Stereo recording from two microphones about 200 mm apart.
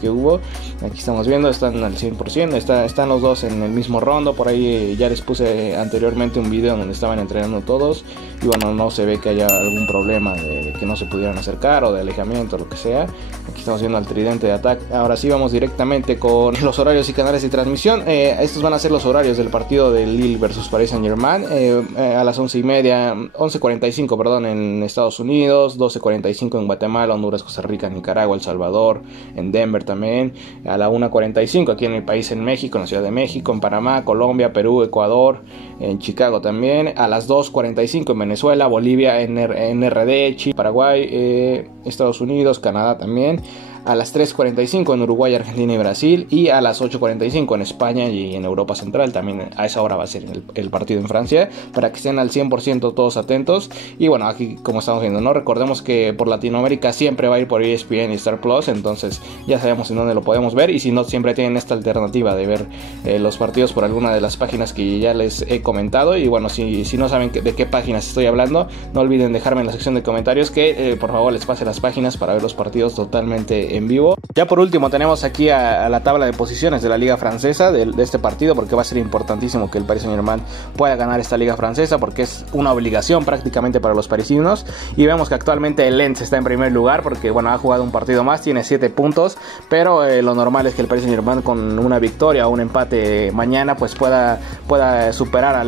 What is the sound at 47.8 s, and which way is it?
Speech, 35° right (ahead or behind).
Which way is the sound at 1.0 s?
35° right (ahead or behind).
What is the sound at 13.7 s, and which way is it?
Speech, 40° right (ahead or behind).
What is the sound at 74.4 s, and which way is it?
Speech, 20° right (ahead or behind).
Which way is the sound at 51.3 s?
40° right (ahead or behind).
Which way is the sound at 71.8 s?
40° right (ahead or behind).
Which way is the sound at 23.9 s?
35° right (ahead or behind).